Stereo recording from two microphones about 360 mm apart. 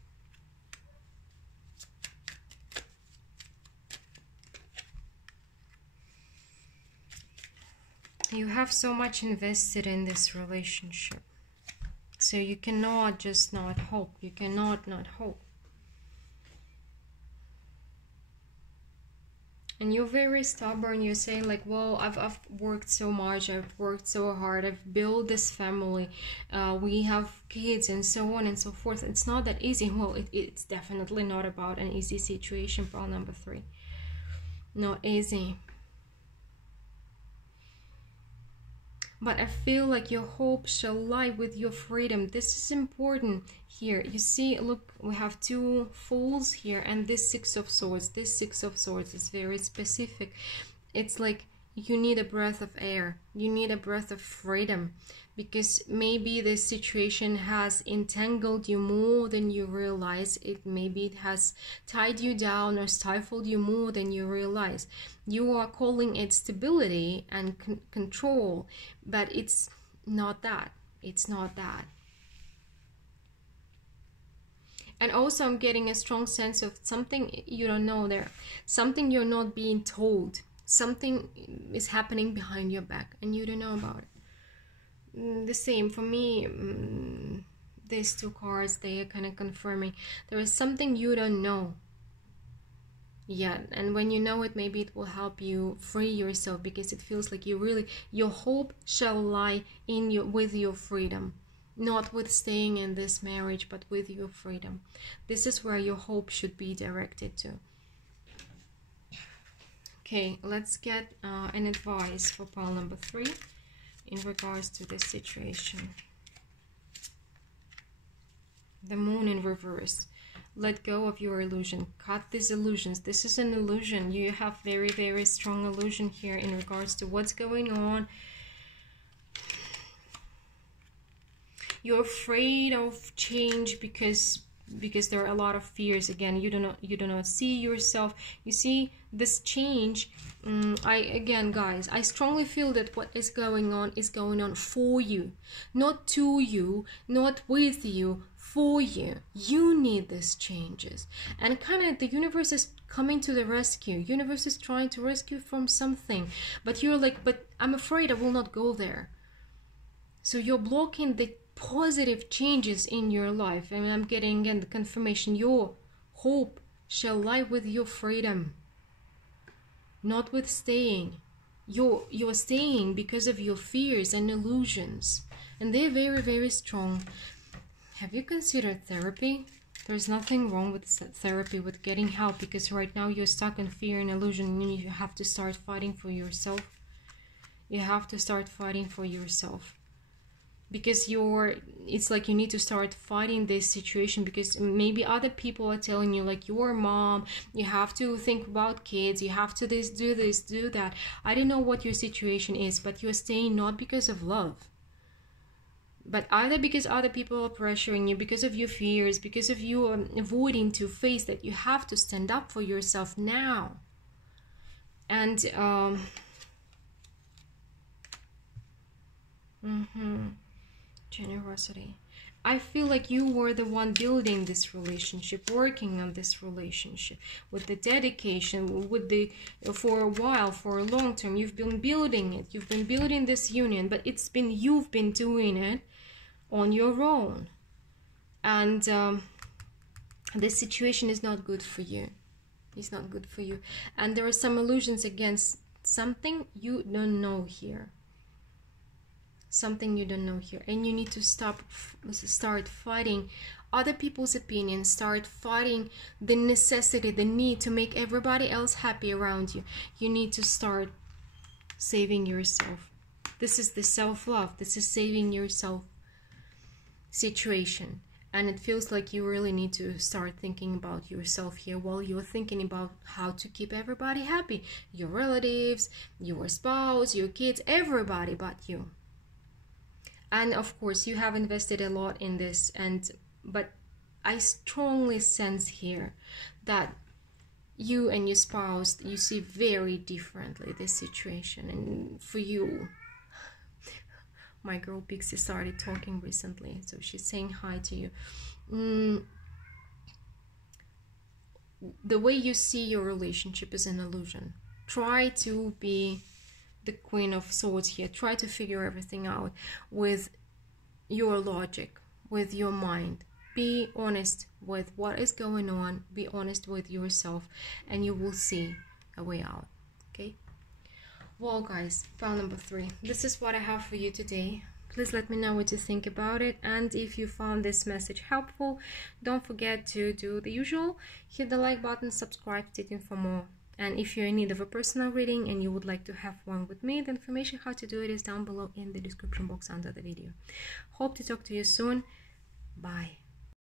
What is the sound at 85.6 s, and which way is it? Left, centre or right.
A woman's voice, centre.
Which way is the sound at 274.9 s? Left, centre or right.
Centre.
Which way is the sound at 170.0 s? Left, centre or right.
Centre.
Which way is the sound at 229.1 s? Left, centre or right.
Centre.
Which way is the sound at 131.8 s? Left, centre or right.
Centre.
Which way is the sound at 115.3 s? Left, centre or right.
Right.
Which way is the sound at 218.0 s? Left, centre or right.
Centre.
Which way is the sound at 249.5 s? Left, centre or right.
Centre.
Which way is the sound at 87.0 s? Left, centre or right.
Right.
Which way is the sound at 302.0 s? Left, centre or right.
Centre.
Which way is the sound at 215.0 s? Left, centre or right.
Centre.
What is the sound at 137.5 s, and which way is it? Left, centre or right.
Speech, centre.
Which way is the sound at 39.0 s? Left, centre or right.
Centre.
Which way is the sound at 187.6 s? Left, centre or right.
Centre.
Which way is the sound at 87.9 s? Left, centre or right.
Centre.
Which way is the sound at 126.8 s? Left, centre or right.
Centre.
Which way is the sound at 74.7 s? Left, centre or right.
Centre.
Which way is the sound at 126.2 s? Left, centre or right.
Right.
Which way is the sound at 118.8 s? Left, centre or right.
Centre.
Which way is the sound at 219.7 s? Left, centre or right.
Centre.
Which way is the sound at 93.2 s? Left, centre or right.
Centre.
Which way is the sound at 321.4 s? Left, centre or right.
Centre.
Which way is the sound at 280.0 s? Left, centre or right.
Centre.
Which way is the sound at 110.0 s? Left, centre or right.
Centre.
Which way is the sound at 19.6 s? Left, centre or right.
Centre.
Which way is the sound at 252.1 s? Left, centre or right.
Centre.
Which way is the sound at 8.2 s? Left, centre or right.
Right.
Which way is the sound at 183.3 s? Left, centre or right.
Centre.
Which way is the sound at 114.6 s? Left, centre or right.
Centre.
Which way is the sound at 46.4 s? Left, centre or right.
Centre.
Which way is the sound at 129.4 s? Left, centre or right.
Centre.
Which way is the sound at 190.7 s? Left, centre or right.
Centre.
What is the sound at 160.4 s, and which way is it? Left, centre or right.
A woman's voice, centre.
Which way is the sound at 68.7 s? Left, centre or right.
Centre.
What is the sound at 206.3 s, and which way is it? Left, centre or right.
A woman's voice, centre.